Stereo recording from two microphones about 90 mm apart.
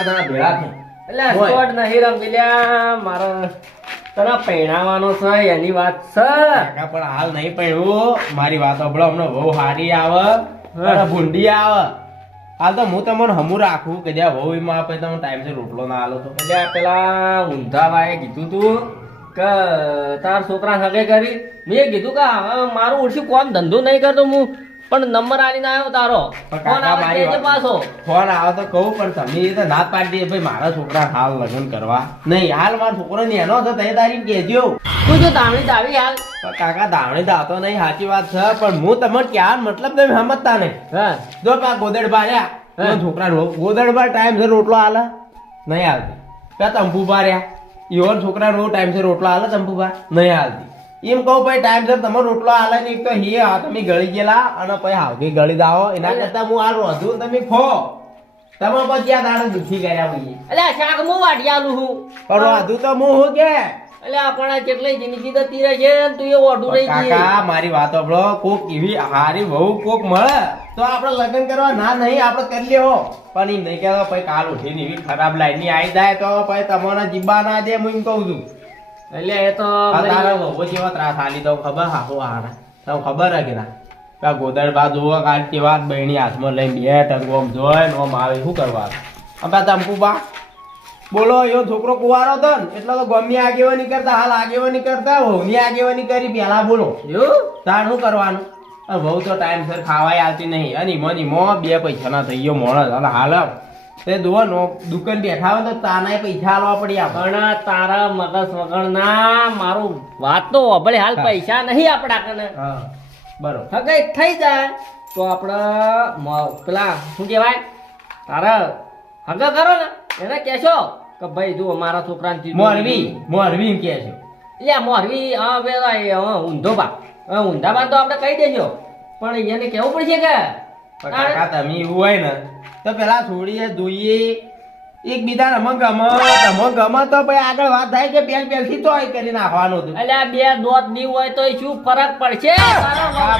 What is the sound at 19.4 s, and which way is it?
Speech, centre (ahead or behind).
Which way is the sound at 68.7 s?
10° right (ahead or behind).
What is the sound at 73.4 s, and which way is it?
A man's voice, 20° right (ahead or behind).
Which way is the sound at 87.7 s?
10° right (ahead or behind).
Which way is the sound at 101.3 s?
10° right (ahead or behind).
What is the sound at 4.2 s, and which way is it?
Speech, centre (ahead or behind).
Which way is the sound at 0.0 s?
Centre (ahead or behind).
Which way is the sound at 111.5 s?
15° left (ahead or behind).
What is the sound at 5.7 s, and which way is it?
Speech, 30° right (ahead or behind).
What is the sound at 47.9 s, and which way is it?
A man's voice, 10° right (ahead or behind).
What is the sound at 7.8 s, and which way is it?
Speech, 10° right (ahead or behind).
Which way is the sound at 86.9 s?
20° right (ahead or behind).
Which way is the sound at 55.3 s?
40° right (ahead or behind).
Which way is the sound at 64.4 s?
Centre (ahead or behind).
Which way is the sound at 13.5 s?
15° right (ahead or behind).